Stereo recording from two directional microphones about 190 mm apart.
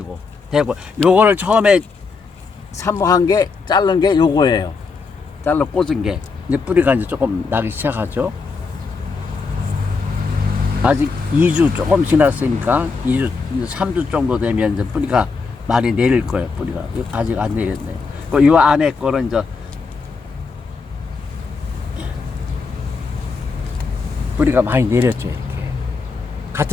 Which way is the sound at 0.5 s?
5° right (ahead or behind).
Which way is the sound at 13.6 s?
5° right (ahead or behind).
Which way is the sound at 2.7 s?
15° left (ahead or behind).